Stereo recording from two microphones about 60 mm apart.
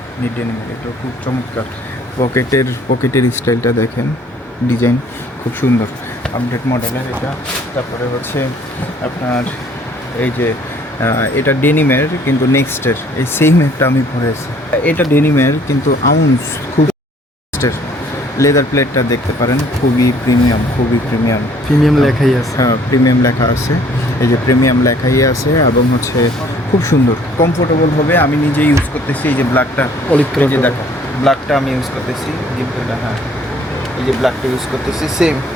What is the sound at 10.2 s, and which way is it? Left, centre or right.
Speech, left.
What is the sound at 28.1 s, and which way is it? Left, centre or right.
Speech, left.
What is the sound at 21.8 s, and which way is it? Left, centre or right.
Speech, centre.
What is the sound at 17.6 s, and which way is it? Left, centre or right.
Speech, left.